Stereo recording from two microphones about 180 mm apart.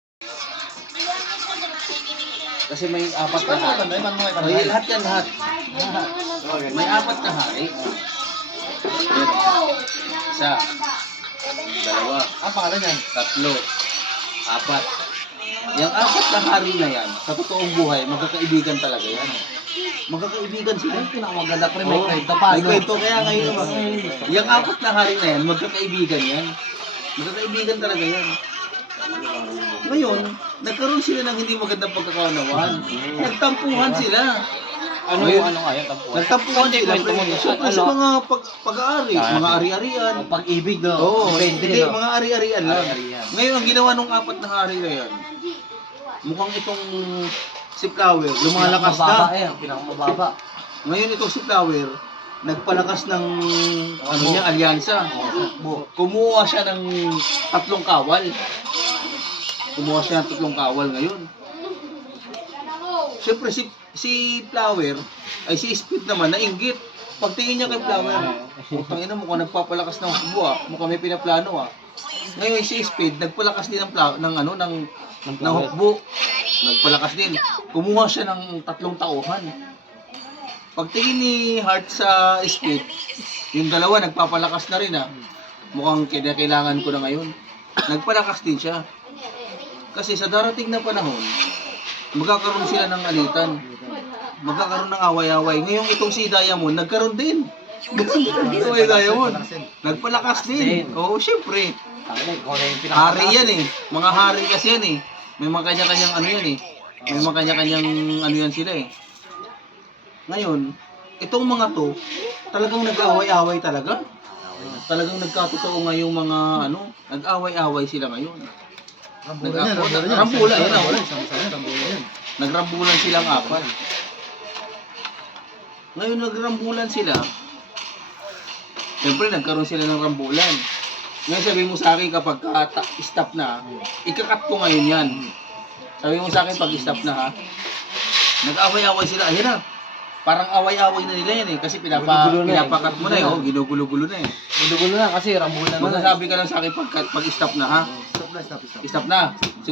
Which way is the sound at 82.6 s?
45° right (ahead or behind).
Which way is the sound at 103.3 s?
20° left (ahead or behind).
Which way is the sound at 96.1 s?
20° left (ahead or behind).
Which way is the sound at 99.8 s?
15° left (ahead or behind).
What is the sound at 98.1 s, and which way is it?
Speech, 40° right (ahead or behind).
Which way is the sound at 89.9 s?
20° left (ahead or behind).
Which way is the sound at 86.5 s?
20° left (ahead or behind).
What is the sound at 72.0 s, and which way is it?
Speech, 30° right (ahead or behind).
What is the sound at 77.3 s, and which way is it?
Speech, 40° right (ahead or behind).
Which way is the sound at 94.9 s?
15° left (ahead or behind).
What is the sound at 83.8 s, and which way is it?
A man's voice, 20° left (ahead or behind).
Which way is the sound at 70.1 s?
25° right (ahead or behind).